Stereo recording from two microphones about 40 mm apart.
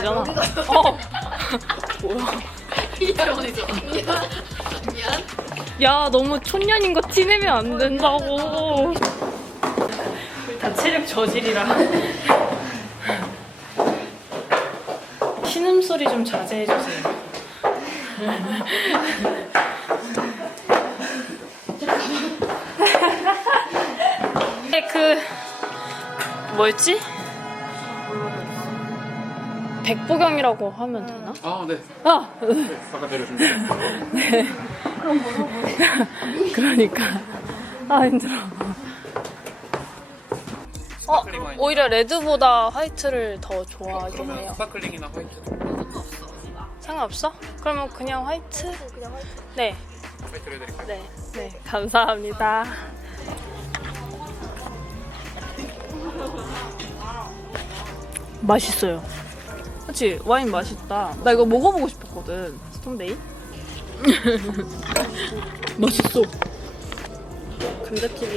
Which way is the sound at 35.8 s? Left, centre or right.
Right.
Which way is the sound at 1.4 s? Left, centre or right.
Centre.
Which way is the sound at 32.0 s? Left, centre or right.
Right.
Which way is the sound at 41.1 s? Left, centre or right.
Centre.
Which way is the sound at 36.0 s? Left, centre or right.
Right.